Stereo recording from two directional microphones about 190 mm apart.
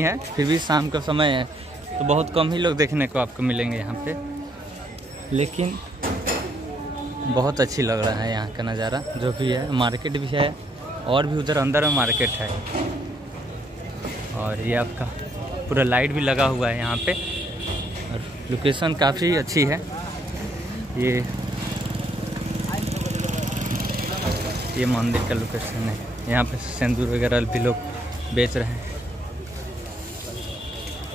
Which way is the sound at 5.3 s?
35° right (ahead or behind).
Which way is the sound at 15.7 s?
10° right (ahead or behind).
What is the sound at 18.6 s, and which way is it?
Speech, 25° right (ahead or behind).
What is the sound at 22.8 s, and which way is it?
Lawn mower, 35° right (ahead or behind).